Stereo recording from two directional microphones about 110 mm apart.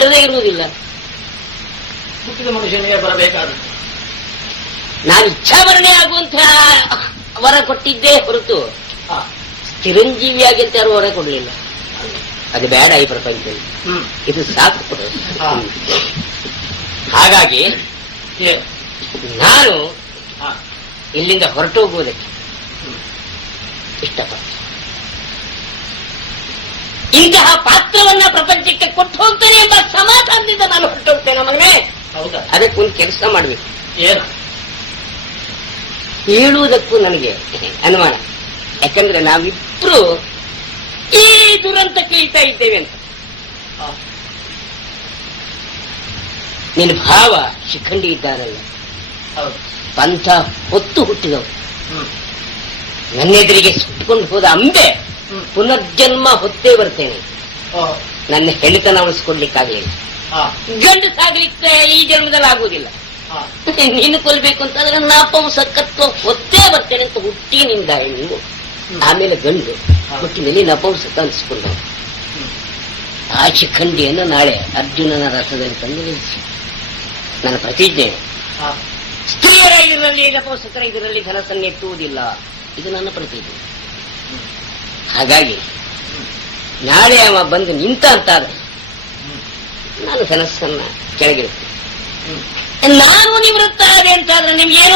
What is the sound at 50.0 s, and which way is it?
A woman's voice, 50° left (ahead or behind).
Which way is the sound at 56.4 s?
45° left (ahead or behind).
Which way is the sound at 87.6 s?
55° left (ahead or behind).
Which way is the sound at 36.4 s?
45° left (ahead or behind).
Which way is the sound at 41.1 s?
50° left (ahead or behind).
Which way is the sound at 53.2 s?
50° left (ahead or behind).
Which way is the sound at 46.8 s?
50° left (ahead or behind).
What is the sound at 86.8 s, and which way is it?
Child singing, 50° left (ahead or behind).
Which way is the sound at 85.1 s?
50° left (ahead or behind).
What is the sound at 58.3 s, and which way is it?
A woman's voice, 50° left (ahead or behind).